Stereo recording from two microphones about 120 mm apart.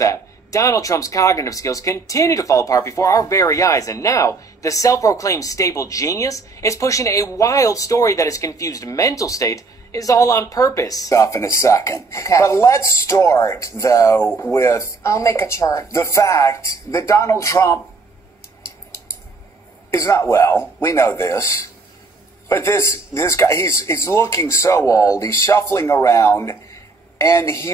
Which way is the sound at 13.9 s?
25° left (ahead or behind).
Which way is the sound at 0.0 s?
25° left (ahead or behind).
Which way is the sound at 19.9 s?
25° left (ahead or behind).